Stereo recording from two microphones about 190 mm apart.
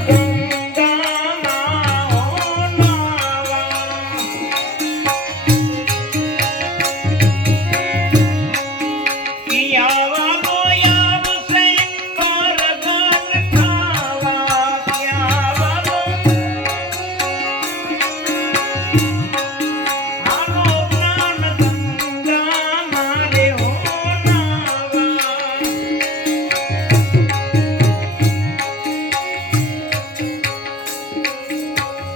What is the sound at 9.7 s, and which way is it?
Music, 35° right (ahead or behind).